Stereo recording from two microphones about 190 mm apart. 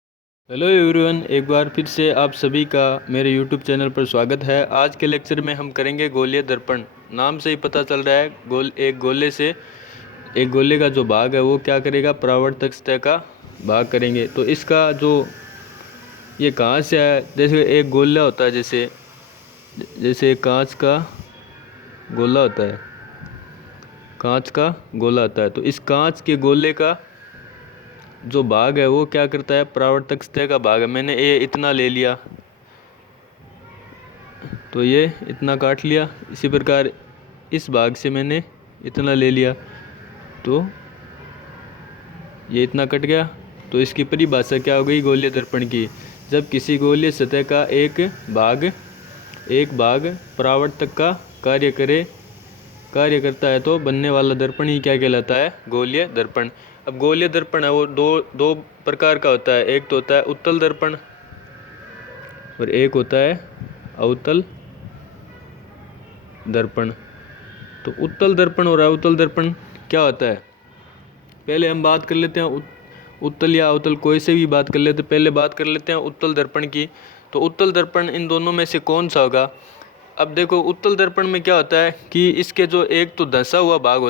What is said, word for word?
Hello everyone, एक बार फिर से आप सभी का मेरे यूट्यूब चैनल पर स्वागत है। आज के लेक्चर में हम करेंगे गोलीय दर्पण। नाम से ही पता चल रहा है गोल एक गोले से एक गोले का जो भाग है वो क्या करेगा, परावर्तक सतह का भाग करेंगे। तो इसका जो ये कहाँ से है, जैसे एक गोला होता है, जैसे जैसे कांच का गोला होता है, कांच का गोला होता है। तो इस कांच के गोले का जो भाग है वो क्या करता है, परावर्तक सतह का भाग है। मैंने ये इतना ले लिया, तो ये इतना काट लिया। इसी प्रकार इस भाग से मैंने इतना ले लिया, तो ये इतना कट गया। तो इसकी परिभाषा क्या हो गई गोलीय दर्पण की। जब किसी गोलीय सतह का एक भाग एक भाग परावर्तक का कार्य करे कार्य करता है तो बनने वाला दर्पण ही क्या कहलाता है, गोलीय दर्पण। अब गोलीय दर्पण है वो दो दो प्रकार का होता है। एक तो होता है उत्तल दर्पण और एक होता है अवतल दर्पण। तो उत्तल दर्पण और अवतल दर्पण क्या होता है, पहले हम बात कर लेते हैं। उत्तल या अवतल कोई से भी बात कर लेते, पहले बात कर लेते हैं उत्तल दर्पण की। तो उत्तल दर्पण इन दोनों में से कौन सा होगा। अब देखो उत्तल दर्पण में क्या होता है कि इसके जो एक तो धंसा हुआ भाग होता है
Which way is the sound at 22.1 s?
55° left (ahead or behind).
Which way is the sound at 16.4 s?
50° left (ahead or behind).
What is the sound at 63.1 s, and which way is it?
Speech, 45° left (ahead or behind).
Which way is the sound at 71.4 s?
45° left (ahead or behind).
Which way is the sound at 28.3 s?
50° left (ahead or behind).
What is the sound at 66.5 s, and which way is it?
Speech, 45° left (ahead or behind).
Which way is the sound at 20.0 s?
55° left (ahead or behind).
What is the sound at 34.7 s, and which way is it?
Speech, 55° left (ahead or behind).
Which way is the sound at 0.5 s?
35° left (ahead or behind).